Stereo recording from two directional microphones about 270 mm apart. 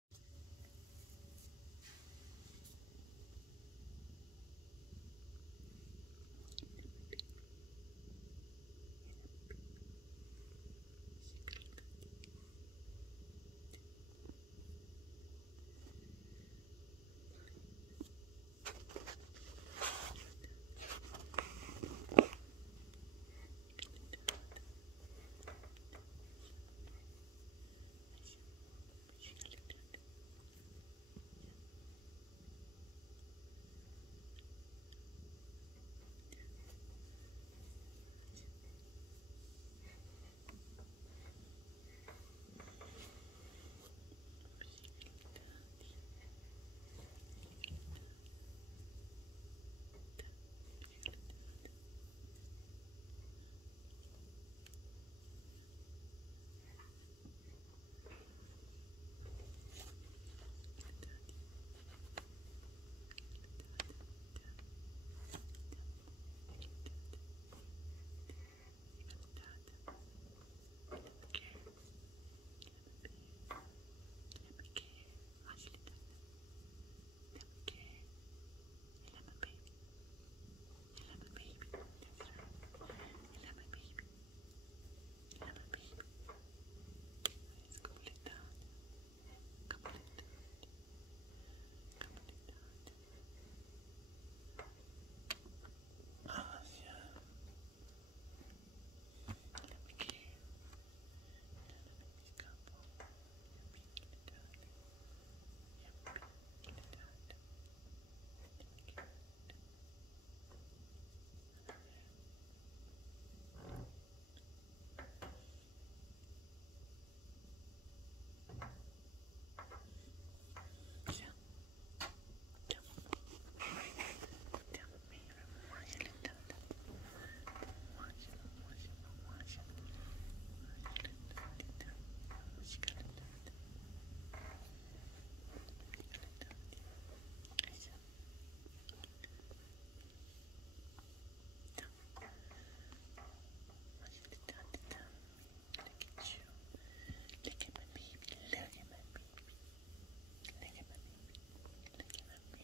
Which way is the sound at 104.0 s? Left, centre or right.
Right.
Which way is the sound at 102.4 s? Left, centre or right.
Right.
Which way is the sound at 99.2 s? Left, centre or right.
Right.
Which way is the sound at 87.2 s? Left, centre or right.
Right.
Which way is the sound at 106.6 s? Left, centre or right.
Right.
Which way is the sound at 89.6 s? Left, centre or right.
Centre.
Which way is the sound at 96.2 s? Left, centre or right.
Right.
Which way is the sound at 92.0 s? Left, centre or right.
Centre.